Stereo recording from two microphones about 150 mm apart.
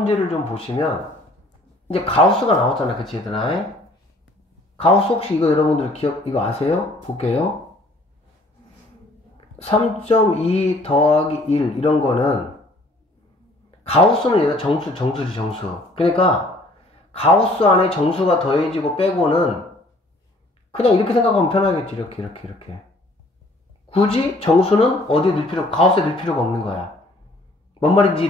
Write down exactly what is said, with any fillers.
문제를 좀 보시면 이제 가우스가 나왔잖아요. 그치 얘들아? 가우스 혹시 이거 여러분들 기억 이거 아세요? 볼게요. 삼 점 이 더하기 일 이런 거는 가우스는 얘가 정수 정수지 정수. 그러니까 가우스 안에 정수가 더해지고 빼고는 그냥 이렇게 생각하면 편하겠지. 이렇게 이렇게 이렇게. 굳이 정수는 어디에 넣을 필요 가우스에 넣을 필요가 없는 거야. 뭔 말인지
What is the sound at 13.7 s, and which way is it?
Sigh, 40° left (ahead or behind).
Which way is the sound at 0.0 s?
50° left (ahead or behind).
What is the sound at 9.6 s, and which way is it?
Speech, 40° left (ahead or behind).